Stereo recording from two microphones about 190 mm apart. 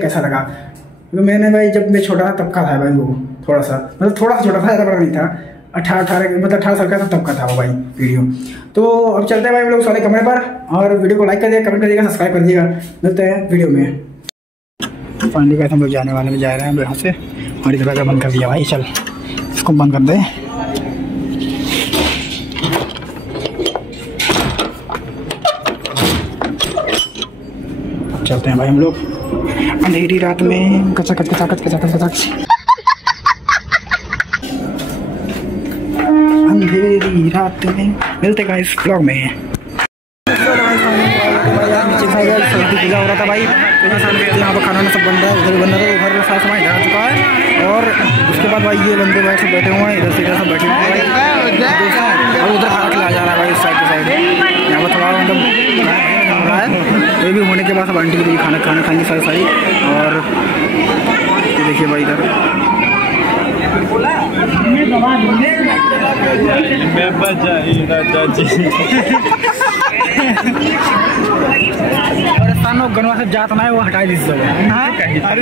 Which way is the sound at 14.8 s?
10° left (ahead or behind).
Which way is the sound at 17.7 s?
10° right (ahead or behind).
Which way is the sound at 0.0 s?
Centre (ahead or behind).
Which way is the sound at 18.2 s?
Centre (ahead or behind).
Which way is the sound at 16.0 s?
Centre (ahead or behind).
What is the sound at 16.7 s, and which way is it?
Speech, 15° left (ahead or behind).